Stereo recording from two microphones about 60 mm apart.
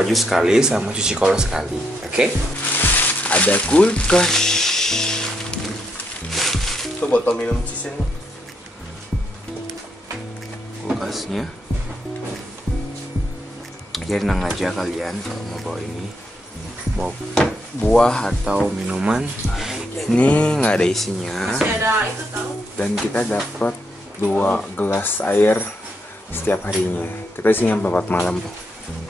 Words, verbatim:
baju sekali sama cuci kolor sekali. Oke, okay? Ada kulkas. Itu botol minum cisen. Kulkasnya. Jadi tenang aja kalian kalau mau bawa ini, bawa buah atau minuman. Ini nggak ada isinya. Dan kita dapat dua gelas air setiap harinya. Kita isinya empat malam tuh.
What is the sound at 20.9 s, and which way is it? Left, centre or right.
Speech, centre.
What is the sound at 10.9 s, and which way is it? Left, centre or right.
Speech, centre.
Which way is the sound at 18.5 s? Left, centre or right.
Centre.